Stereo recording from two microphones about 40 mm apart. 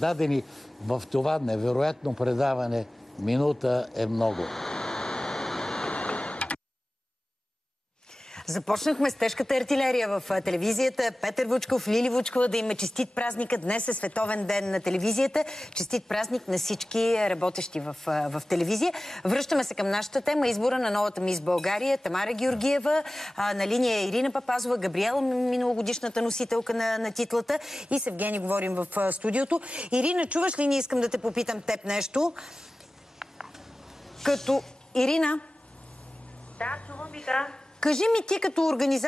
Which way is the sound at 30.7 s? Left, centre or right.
Centre.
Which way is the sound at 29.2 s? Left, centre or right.
Right.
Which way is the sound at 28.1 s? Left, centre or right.
Right.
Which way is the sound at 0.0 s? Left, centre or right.
Centre.